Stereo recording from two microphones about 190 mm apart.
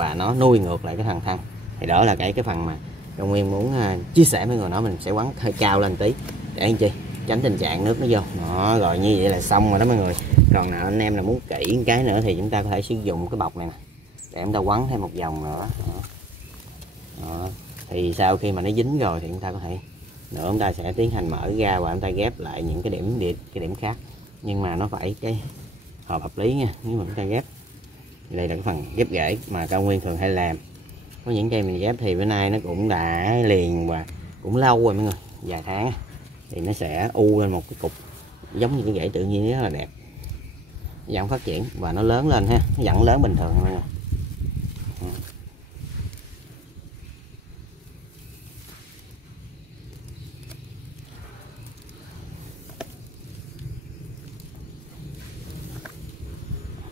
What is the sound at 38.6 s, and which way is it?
Speech, 35° right (ahead or behind).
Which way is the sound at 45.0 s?
40° right (ahead or behind).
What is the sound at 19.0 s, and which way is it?
Speech, 30° right (ahead or behind).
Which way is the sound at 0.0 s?
30° right (ahead or behind).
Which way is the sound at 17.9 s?
35° right (ahead or behind).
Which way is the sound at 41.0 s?
35° right (ahead or behind).